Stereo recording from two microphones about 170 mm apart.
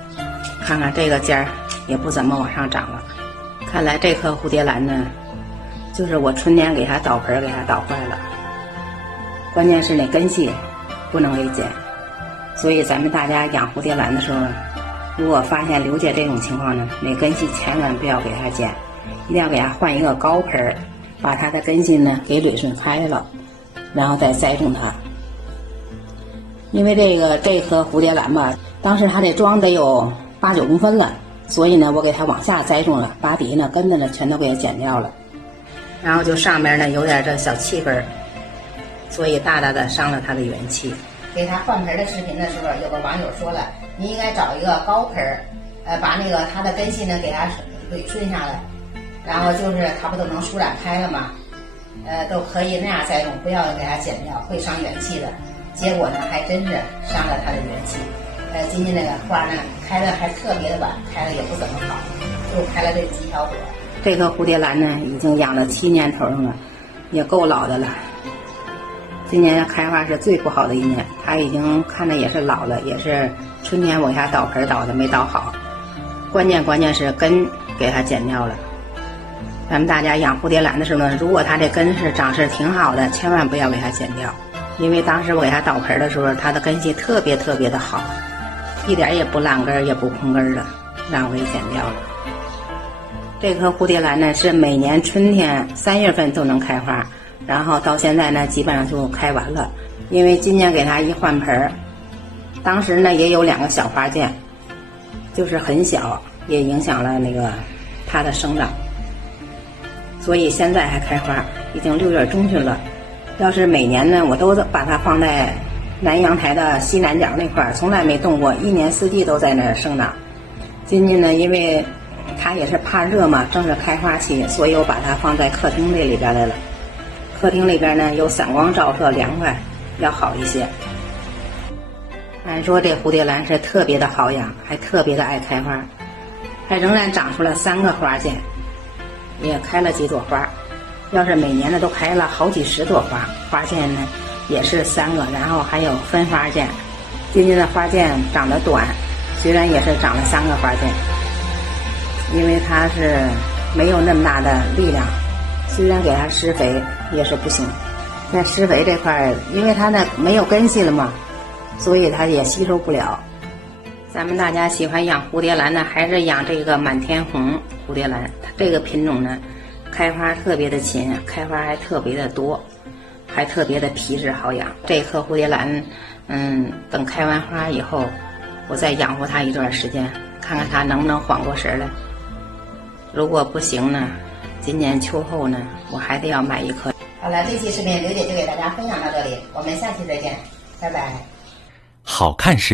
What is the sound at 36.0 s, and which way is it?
Speech, centre (ahead or behind).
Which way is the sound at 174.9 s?
Centre (ahead or behind).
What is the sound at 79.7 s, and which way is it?
Speech, centre (ahead or behind).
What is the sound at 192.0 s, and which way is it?
Speech, centre (ahead or behind).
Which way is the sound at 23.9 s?
30° right (ahead or behind).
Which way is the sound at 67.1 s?
15° right (ahead or behind).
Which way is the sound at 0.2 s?
Centre (ahead or behind).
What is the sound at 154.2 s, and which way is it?
Speech, 10° right (ahead or behind).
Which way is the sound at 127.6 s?
15° right (ahead or behind).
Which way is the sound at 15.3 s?
15° right (ahead or behind).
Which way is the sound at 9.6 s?
15° right (ahead or behind).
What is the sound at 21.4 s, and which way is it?
Speech, 25° right (ahead or behind).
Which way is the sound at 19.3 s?
15° right (ahead or behind).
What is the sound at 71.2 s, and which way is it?
Speech, 15° right (ahead or behind).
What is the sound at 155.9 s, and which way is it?
Speech, 15° right (ahead or behind).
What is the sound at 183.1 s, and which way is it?
Speech, 5° right (ahead or behind).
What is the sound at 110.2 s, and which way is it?
A woman's voice, 5° right (ahead or behind).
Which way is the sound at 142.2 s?
15° right (ahead or behind).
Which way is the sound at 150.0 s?
10° right (ahead or behind).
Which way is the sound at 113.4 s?
10° right (ahead or behind).